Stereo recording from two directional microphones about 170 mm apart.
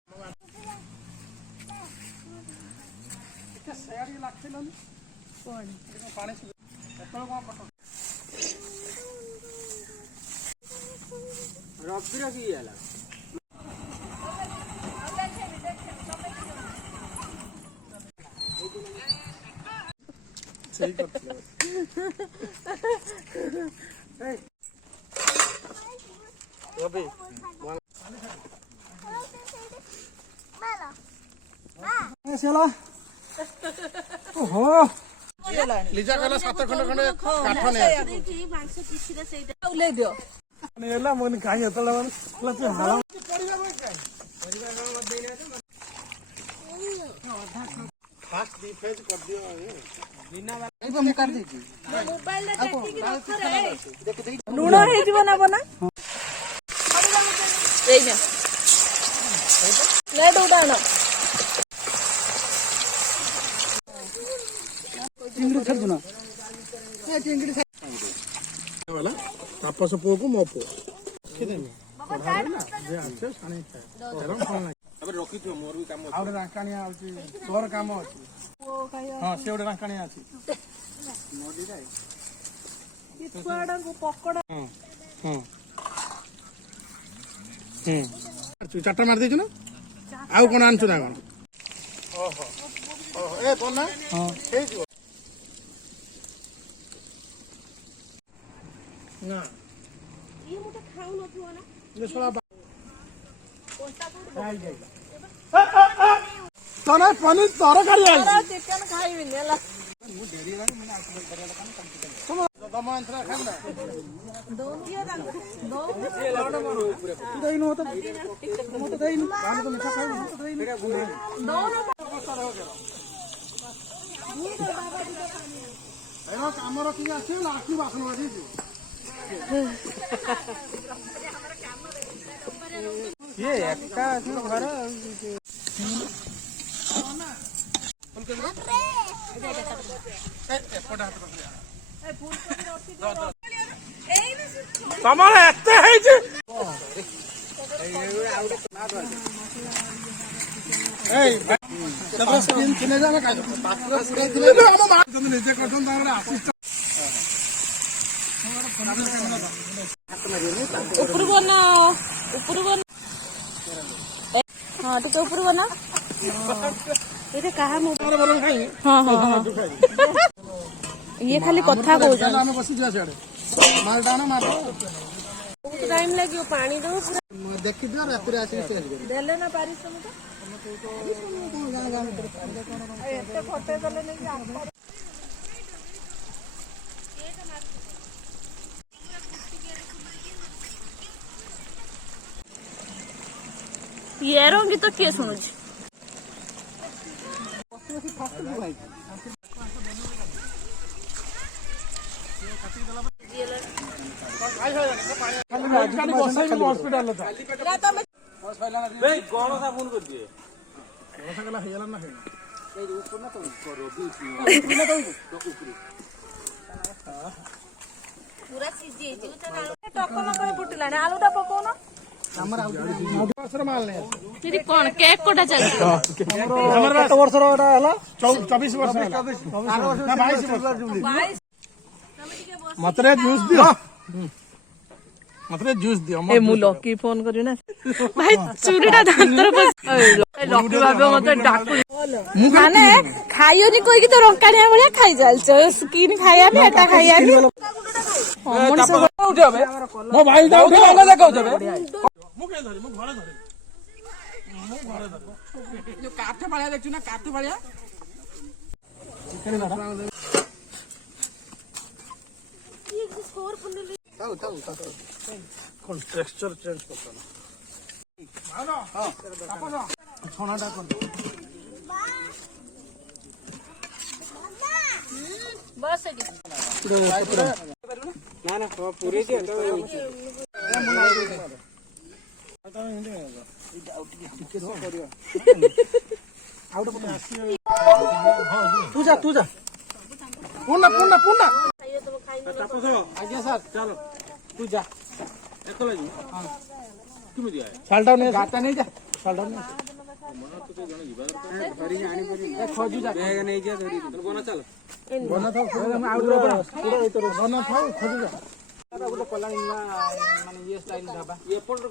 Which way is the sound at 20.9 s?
20° right (ahead or behind).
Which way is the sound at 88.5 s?
55° right (ahead or behind).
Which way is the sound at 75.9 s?
20° right (ahead or behind).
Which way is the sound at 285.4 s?
60° left (ahead or behind).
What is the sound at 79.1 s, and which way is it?
Speech, 10° right (ahead or behind).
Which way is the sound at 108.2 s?
10° right (ahead or behind).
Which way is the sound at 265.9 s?
5° right (ahead or behind).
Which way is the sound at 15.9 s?
Centre (ahead or behind).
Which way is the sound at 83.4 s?
15° right (ahead or behind).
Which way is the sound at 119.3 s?
20° left (ahead or behind).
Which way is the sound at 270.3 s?
30° right (ahead or behind).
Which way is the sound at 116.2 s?
5° right (ahead or behind).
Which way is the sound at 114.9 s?
15° left (ahead or behind).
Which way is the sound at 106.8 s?
20° right (ahead or behind).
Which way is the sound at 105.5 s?
Centre (ahead or behind).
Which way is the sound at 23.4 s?
15° right (ahead or behind).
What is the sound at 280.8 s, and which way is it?
Speech, 20° left (ahead or behind).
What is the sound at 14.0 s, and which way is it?
Vehicle, 5° right (ahead or behind).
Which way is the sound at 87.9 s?
65° right (ahead or behind).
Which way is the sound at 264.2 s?
25° right (ahead or behind).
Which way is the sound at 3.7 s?
5° left (ahead or behind).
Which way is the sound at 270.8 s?
45° right (ahead or behind).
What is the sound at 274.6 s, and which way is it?
Children playing, 35° left (ahead or behind).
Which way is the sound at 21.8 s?
15° right (ahead or behind).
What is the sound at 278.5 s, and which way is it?
Speech, 35° right (ahead or behind).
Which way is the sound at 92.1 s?
Centre (ahead or behind).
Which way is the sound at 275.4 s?
25° right (ahead or behind).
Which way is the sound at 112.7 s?
5° right (ahead or behind).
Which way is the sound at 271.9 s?
35° left (ahead or behind).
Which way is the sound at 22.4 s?
Centre (ahead or behind).